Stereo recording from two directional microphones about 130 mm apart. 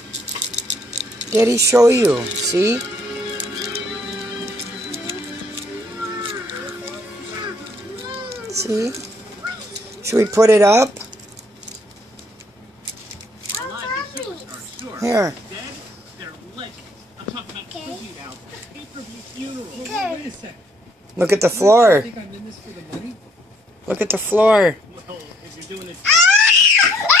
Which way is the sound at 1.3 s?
25° right (ahead or behind).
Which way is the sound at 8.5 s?
25° right (ahead or behind).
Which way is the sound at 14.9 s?
25° right (ahead or behind).